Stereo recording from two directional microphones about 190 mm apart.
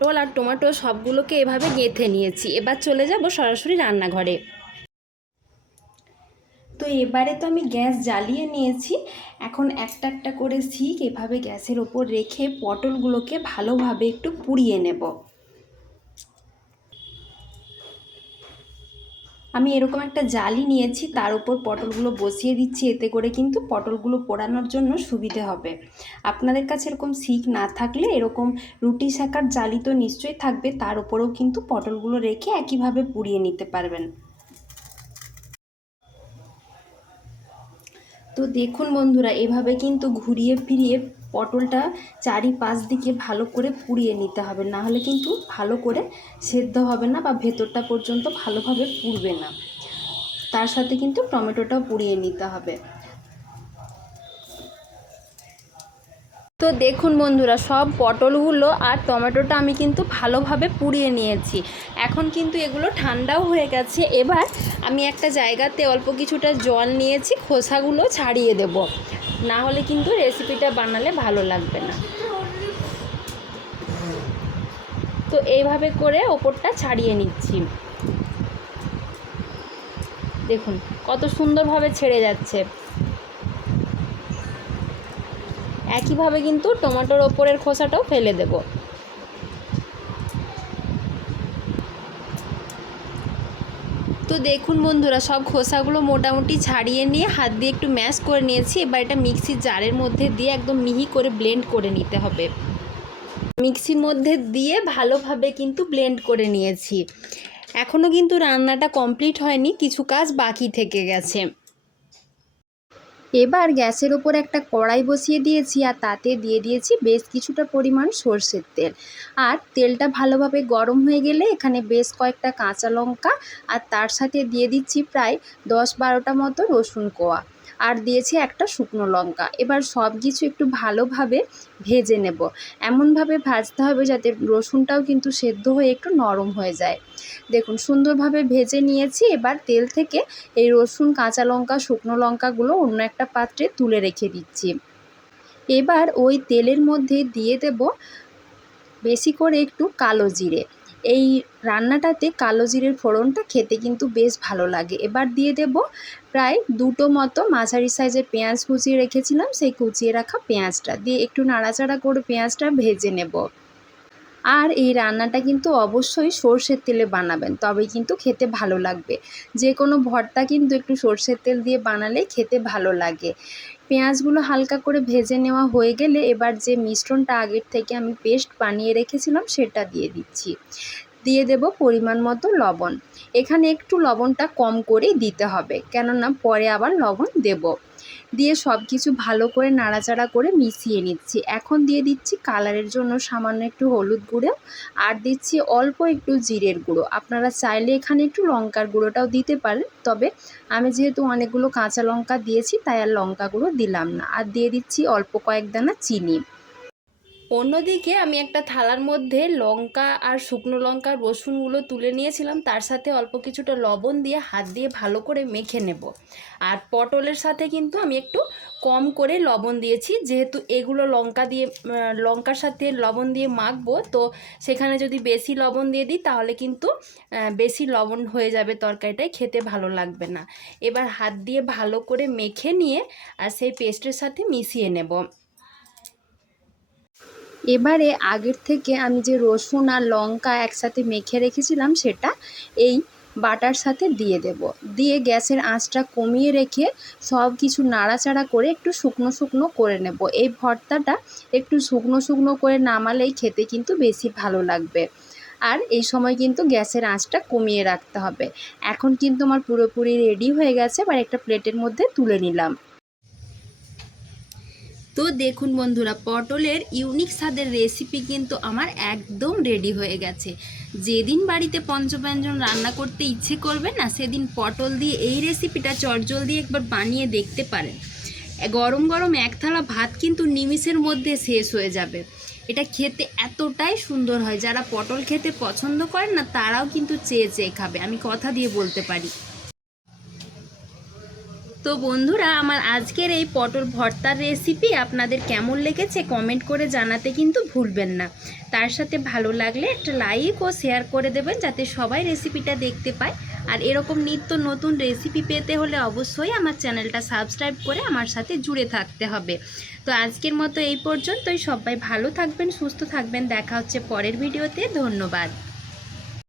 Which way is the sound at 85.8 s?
30° left (ahead or behind).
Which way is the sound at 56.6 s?
10° left (ahead or behind).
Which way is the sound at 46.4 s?
15° left (ahead or behind).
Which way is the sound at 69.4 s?
35° left (ahead or behind).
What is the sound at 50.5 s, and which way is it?
Speech, 15° left (ahead or behind).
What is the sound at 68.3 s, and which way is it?
A woman's voice, 15° left (ahead or behind).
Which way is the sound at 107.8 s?
35° left (ahead or behind).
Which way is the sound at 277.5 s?
Centre (ahead or behind).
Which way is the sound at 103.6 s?
20° left (ahead or behind).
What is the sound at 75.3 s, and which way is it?
A woman's voice, 35° left (ahead or behind).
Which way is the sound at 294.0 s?
5° right (ahead or behind).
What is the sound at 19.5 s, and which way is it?
A woman's voice, 10° left (ahead or behind).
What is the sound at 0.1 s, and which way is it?
A woman's voice, 50° right (ahead or behind).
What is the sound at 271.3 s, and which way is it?
A woman's voice, 5° right (ahead or behind).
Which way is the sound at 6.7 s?
10° left (ahead or behind).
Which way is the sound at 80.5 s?
35° left (ahead or behind).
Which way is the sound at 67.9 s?
35° left (ahead or behind).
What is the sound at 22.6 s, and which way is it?
Speech, 5° left (ahead or behind).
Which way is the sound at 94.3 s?
35° left (ahead or behind).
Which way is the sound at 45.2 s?
10° left (ahead or behind).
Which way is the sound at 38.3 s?
25° left (ahead or behind).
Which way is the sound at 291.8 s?
5° right (ahead or behind).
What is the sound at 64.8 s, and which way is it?
A woman's voice, 35° left (ahead or behind).